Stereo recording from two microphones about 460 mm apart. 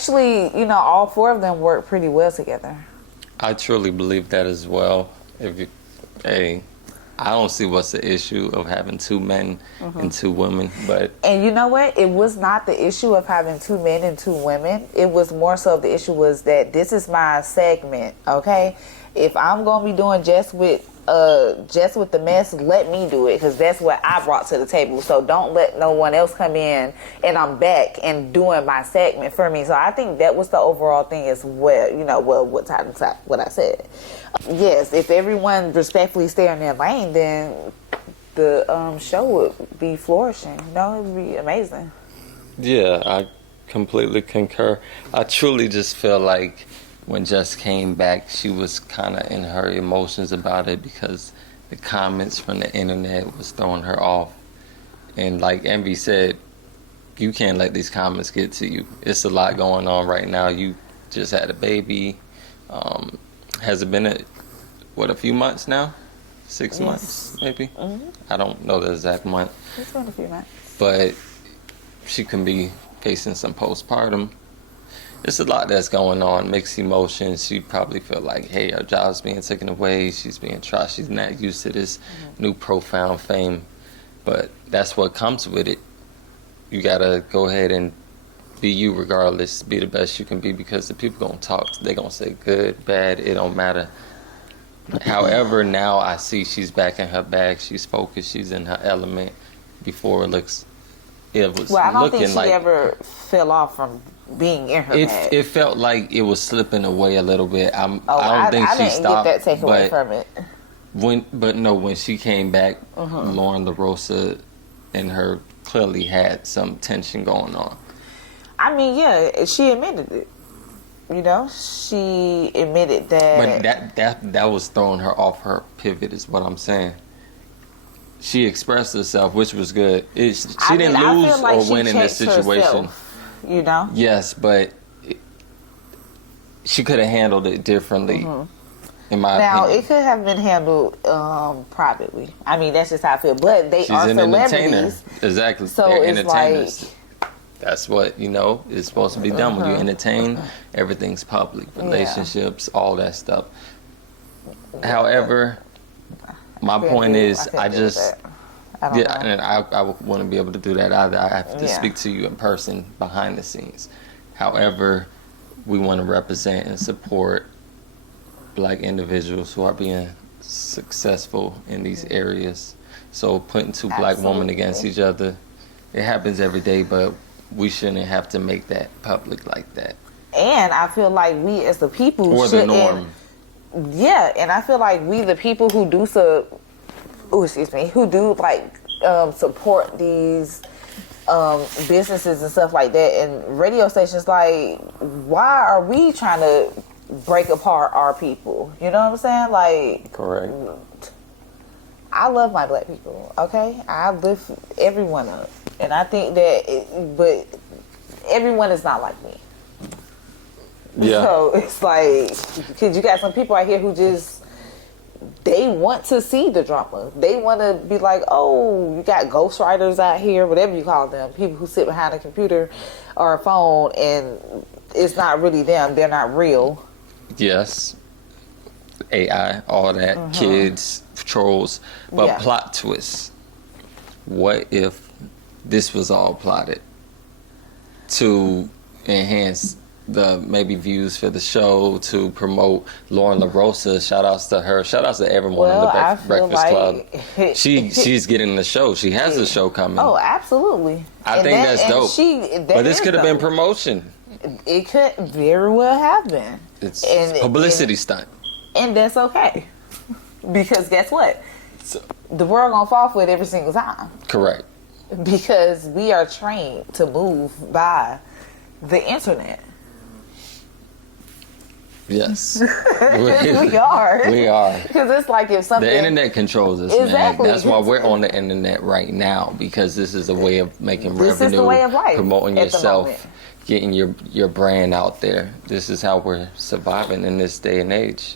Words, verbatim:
Actually, you know, all four of them work pretty well together. I truly believe that as well. If you, hey, I don't see what's the issue of having two men mm-hmm. and two women, but... And you know what? It was not the issue of having two men and two women. It was more so the issue was that this is my segment, okay? If I'm going to be doing just with uh, just with the mess, let me do it, because that's what I brought to the table. So don't let no one else come in and I'm back and doing my segment for me. So I think that was the overall thing as well, you know, well, what, time, what I said. Yes, if everyone respectfully stay in their lane, then the um, show would be flourishing. You know, it would be amazing. Yeah, I completely concur. I truly just feel like when Jess came back, she was kind of in her emotions about it because the comments from the internet was throwing her off. And like Envy said, you can't let these comments get to you. It's a lot going on right now. You just had a baby. Um, has it been, a, what, a few months now? Six yes. months, maybe? Mm-hmm. I don't know the exact month. It's been a few months. But she can be facing some postpartum. It's a lot that's going on, mixed emotions. She probably feel like, hey, her job's being taken away. She's being trashed. She's not used to this mm-hmm. new profound fame. But that's what comes with it. You got to go ahead and be you regardless. Be the best you can be, because the people going to talk. They're going to say good, bad. It don't matter. However, now I see she's back in her bag. She's focused. She's in her element. Before it looks, it was well, I don't looking think she like, ever fell off from being in her it, bag. It felt like it was slipping away a little bit. I'm, oh, I don't I, think I she didn't stopped. Get that taken away from it. When, but no, when she came back, uh-huh. Lauren LaRosa and her clearly had some tension going on. I mean, yeah, she admitted it. You know, she admitted that. But that that that was throwing her off her pivot, is what I'm saying. She expressed herself, which was good. It, she I didn't mean, lose like or win in this situation. Herself, you know. Yes, but it, she could have handled it differently. Mm-hmm. In my now, opinion. It could have been handled um, privately. I mean, that's just how I feel. But they She's are an celebrities. Exactly. So They're it's entertainers. Like, that's what, you know, is supposed to be done. Uh-huh. When you entertain, everything's public. Relationships, yeah. all that stuff. However, my point is, I, I just, I don't yeah, know. and I, I wouldn't be able to do that either. I have to yeah. speak to you in person behind the scenes. However, we want to represent and support Black individuals who are being successful in these areas. So putting two Absolutely. Black women against each other, it happens every day, but we shouldn't have to make that public like that. And I feel like we as the people or shouldn't. The norm. Yeah, and I feel like we the people who do so, oh excuse me, who do like um, support these um, businesses and stuff like that, and radio stations. Like, why are we trying to break apart our people? You know what I'm saying? Like, correct. I love my Black people. Okay, I lift everyone up. And I think that, it, but everyone is not like me. Yeah. So it's like, because you got some people out here who just, they want to see the drama. They want to be like, oh, you got ghostwriters out here, whatever you call them, people who sit behind a computer or a phone, and it's not really them. They're not real. Yes. A I, all that, mm-hmm. kids, trolls, but yeah. plot twists. What if this was all plotted to enhance the maybe views for the show, to promote Lauren LaRosa? Shout outs to her. Shout outs to everyone well, in the Bre- Breakfast like Club. She she's getting the show. She has a show coming. Oh, absolutely. I and think that, that's dope. She, that but this could have been promotion. It could very well have been. It's and, publicity and, stunt. And that's okay. Because guess what? So, the world gonna fall for it every single time. Correct. Because we are trained to move by the internet. Yes. we are. We are. Because it's like if something... The internet controls us, exactly. man. That's why we're on the internet right now, because this is a way of making this revenue. This is the way of life. Promoting yourself, getting your, your brand out there. This is how we're surviving in this day and age.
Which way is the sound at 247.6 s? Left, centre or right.
Right.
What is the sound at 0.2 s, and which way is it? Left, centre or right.
Speech, left.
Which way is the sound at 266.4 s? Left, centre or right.
Left.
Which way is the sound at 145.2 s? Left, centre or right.
Right.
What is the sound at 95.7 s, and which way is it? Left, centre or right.
Speech, right.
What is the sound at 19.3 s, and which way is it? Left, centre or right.
Speech, left.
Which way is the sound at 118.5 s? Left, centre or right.
Left.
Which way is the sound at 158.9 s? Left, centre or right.
Right.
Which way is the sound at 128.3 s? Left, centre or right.
Right.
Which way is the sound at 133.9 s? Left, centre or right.
Right.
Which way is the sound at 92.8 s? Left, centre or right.
Right.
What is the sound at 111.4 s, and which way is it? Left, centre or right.
Speech, right.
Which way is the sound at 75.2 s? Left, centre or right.
Right.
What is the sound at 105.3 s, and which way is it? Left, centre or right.
Speech, right.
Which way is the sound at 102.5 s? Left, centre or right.
Left.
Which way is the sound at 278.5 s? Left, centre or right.
Right.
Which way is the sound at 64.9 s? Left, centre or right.
Right.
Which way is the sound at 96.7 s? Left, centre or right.
Right.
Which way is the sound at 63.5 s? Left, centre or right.
Right.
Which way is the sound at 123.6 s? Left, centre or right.
Right.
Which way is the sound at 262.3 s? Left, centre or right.
Left.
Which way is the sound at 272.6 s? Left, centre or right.
Left.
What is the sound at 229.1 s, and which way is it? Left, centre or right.
Speech, right.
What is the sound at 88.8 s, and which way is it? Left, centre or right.
Speech, right.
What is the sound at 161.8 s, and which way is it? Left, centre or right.
Speech, right.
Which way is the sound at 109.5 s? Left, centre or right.
Left.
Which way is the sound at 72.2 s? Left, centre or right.
Right.